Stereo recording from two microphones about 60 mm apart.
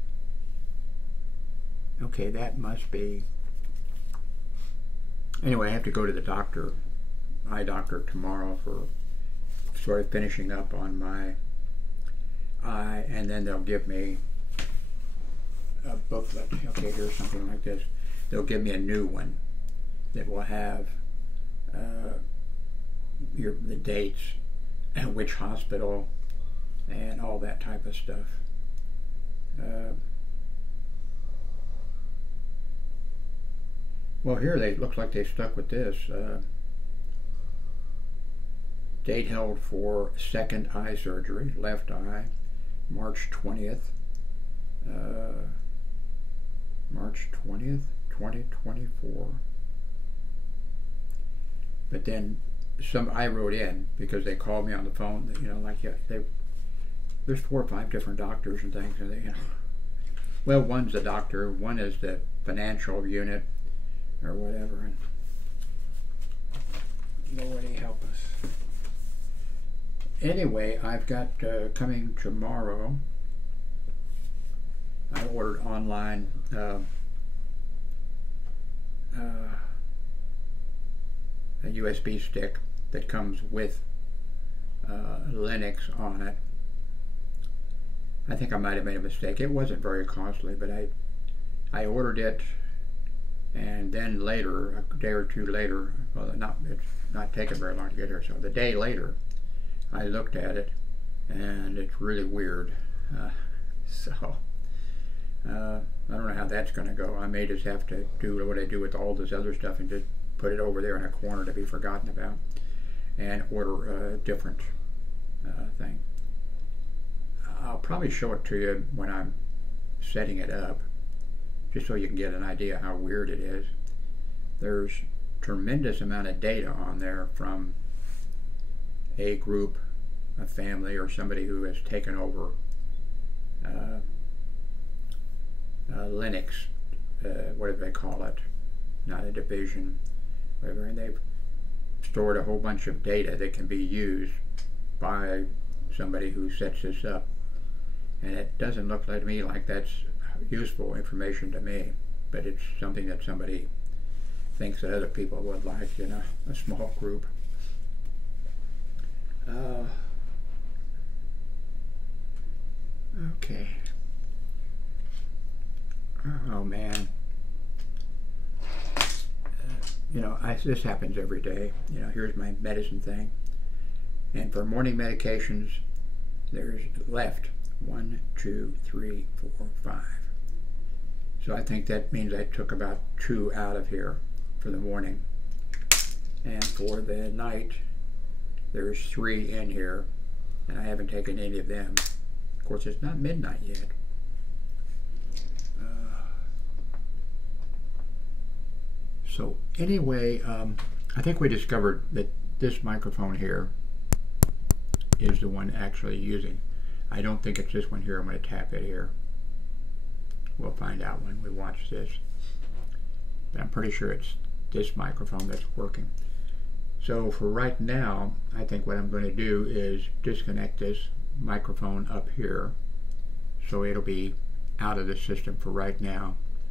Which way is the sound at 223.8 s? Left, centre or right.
Centre.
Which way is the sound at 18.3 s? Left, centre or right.
Centre.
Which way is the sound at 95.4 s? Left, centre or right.
Centre.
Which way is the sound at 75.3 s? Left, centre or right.
Centre.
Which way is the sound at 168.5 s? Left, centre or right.
Left.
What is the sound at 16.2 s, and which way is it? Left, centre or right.
Speech, left.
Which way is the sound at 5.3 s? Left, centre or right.
Left.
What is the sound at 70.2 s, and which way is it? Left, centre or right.
Speech, left.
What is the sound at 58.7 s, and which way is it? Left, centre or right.
Speech, left.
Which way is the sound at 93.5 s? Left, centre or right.
Centre.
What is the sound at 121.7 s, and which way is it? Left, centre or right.
Speech, centre.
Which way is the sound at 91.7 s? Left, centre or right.
Centre.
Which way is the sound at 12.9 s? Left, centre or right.
Centre.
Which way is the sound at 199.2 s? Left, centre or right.
Left.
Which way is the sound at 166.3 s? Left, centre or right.
Centre.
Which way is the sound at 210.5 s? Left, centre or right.
Centre.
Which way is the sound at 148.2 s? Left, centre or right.
Centre.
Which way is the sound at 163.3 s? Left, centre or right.
Centre.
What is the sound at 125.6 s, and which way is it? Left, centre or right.
Speech, centre.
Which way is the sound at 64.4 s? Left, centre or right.
Centre.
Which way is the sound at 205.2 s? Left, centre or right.
Centre.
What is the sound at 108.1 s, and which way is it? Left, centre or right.
Speech, centre.